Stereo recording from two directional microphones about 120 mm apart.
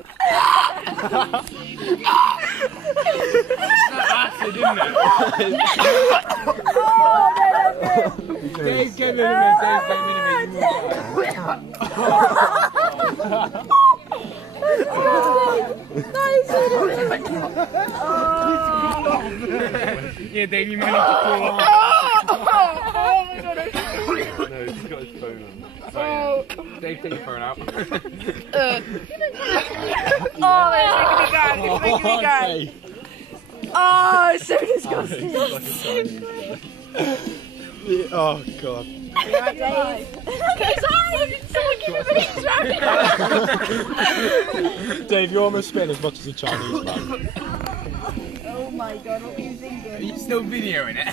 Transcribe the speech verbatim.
Acid, isn't it? Dave's getting in a minute, Dave's getting in a minute. Yeah, Dave, you managed to fall off. No, he's got his phone on. Oh. Dave, take your phone out. uh. Oh, it's making me gag. It's making me gag. Oh, it's so disgusting. Oh, God. Yeah, Dave. Someone give him an Dave, you're almost spitting as much as a Chinese man. Oh my God, what were you thinking? Are you still videoing it?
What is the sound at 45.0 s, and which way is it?
Speech, 40° left (ahead or behind).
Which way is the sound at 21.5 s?
15° right (ahead or behind).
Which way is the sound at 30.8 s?
40° right (ahead or behind).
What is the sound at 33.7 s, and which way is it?
Speech, 30° right (ahead or behind).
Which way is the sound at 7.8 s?
45° left (ahead or behind).